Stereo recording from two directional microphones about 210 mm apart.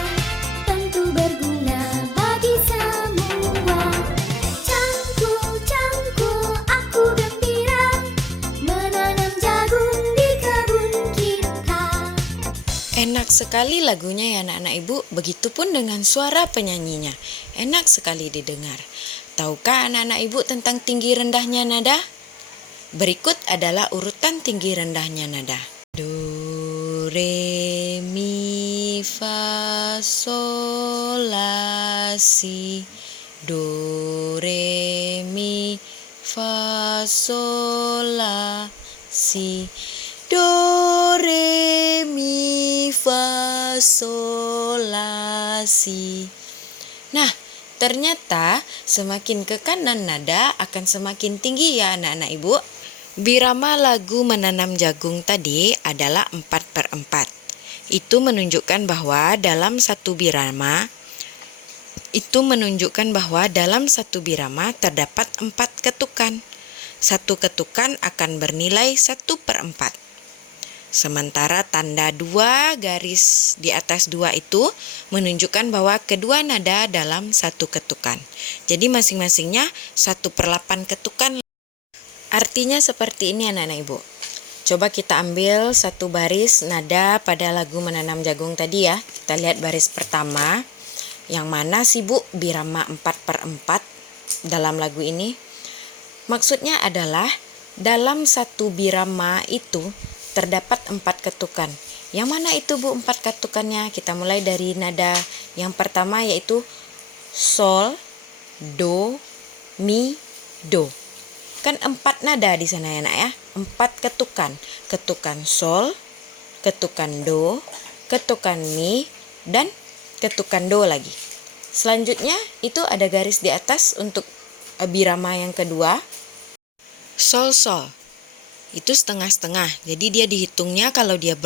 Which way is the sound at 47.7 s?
20° left (ahead or behind).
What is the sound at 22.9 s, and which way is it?
A woman's voice, 25° left (ahead or behind).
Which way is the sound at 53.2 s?
40° left (ahead or behind).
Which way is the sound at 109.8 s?
25° left (ahead or behind).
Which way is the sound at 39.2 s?
20° left (ahead or behind).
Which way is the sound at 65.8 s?
45° left (ahead or behind).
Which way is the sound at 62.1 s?
45° left (ahead or behind).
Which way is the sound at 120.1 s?
20° left (ahead or behind).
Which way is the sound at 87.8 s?
25° left (ahead or behind).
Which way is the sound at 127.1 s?
40° left (ahead or behind).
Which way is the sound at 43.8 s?
15° left (ahead or behind).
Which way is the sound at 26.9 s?
30° left (ahead or behind).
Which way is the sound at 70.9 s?
45° left (ahead or behind).